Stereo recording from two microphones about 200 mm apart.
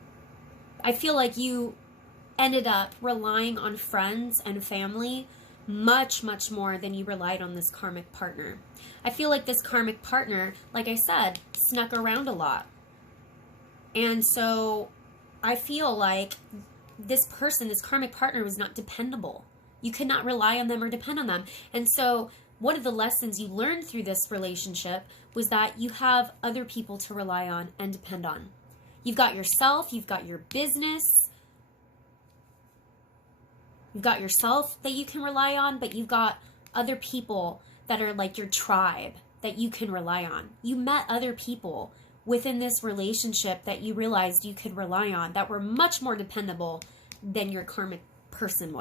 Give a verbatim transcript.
I feel like you ended up relying on friends and family much, much more than you relied on this karmic partner. I feel like this karmic partner, like I said, snuck around a lot. And so I feel like this person, this karmic partner, was not dependable. You could not rely on them or depend on them. And so one of the lessons you learned through this relationship was that you have other people to rely on and depend on. You've got yourself, you've got your business, you've got yourself that you can rely on, but you've got other people that are like your tribe that you can rely on. You met other people within this relationship that you realized you could rely on that were much more dependable than your karmic person was.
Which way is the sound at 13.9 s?
30° left (ahead or behind).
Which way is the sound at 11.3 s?
10° left (ahead or behind).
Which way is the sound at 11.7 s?
30° left (ahead or behind).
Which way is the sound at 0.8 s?
30° left (ahead or behind).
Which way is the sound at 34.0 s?
30° left (ahead or behind).